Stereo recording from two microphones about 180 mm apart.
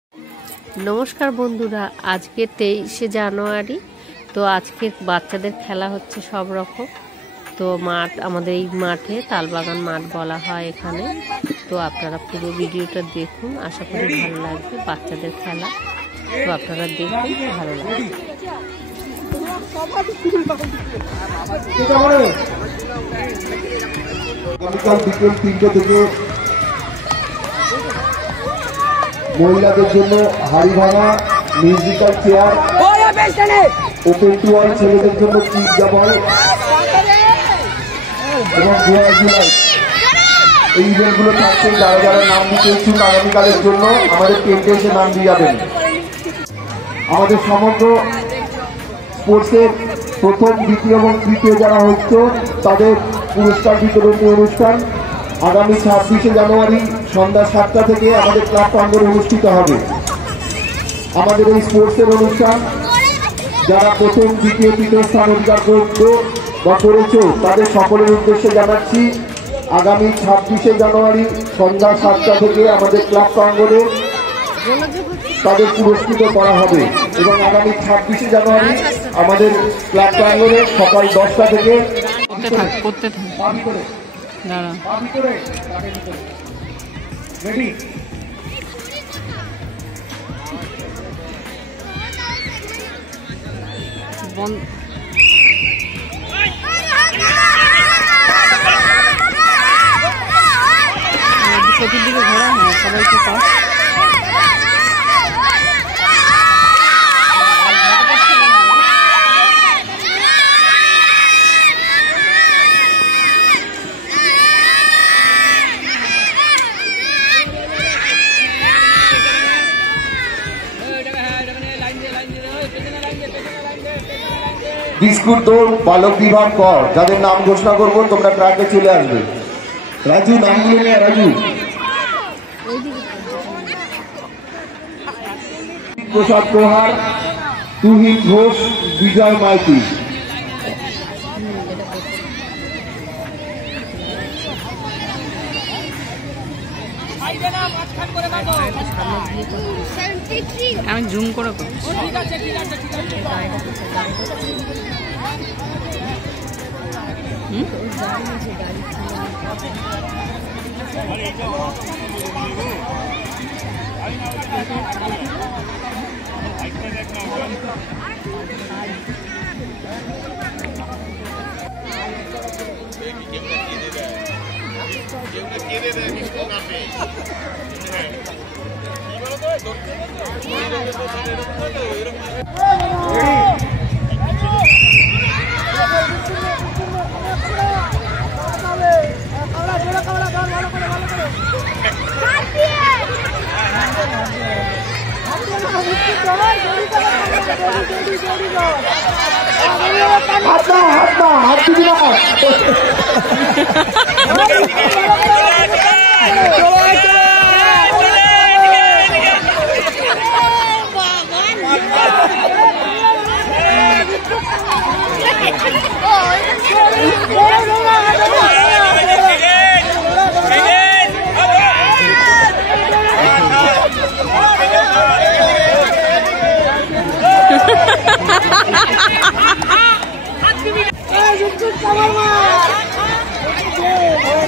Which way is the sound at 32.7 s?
35° right (ahead or behind).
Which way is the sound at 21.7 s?
35° right (ahead or behind).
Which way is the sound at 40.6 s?
35° right (ahead or behind).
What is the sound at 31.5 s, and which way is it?
Speech, 25° right (ahead or behind).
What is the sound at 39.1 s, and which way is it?
Speech, 25° left (ahead or behind).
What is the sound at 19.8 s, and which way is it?
Speech, 15° left (ahead or behind).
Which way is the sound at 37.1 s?
65° right (ahead or behind).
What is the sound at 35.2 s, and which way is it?
Speech, 15° left (ahead or behind).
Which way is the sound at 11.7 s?
Centre (ahead or behind).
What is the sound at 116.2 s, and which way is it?
Run, 90° left.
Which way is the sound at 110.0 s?
75° left (ahead or behind).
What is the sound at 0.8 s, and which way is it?
Speech, 5° right (ahead or behind).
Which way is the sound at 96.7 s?
15° left (ahead or behind).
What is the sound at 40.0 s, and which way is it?
Run, 75° left (ahead or behind).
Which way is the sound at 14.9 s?
5° right (ahead or behind).